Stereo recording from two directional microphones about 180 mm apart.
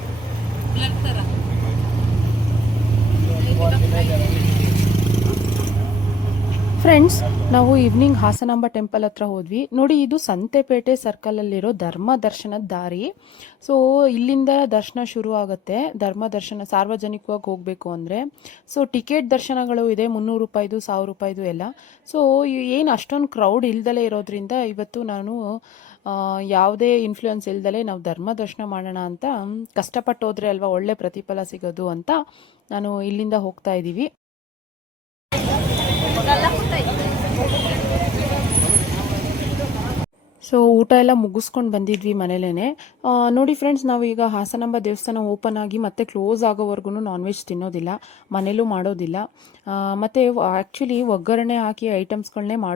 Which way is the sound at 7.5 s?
55° left (ahead or behind).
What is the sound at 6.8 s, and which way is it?
Vehicle, 55° left (ahead or behind).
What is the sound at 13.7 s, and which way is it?
Speech, 40° left (ahead or behind).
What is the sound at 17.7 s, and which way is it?
Speech, 45° left (ahead or behind).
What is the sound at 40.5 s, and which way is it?
A woman's voice, 45° left (ahead or behind).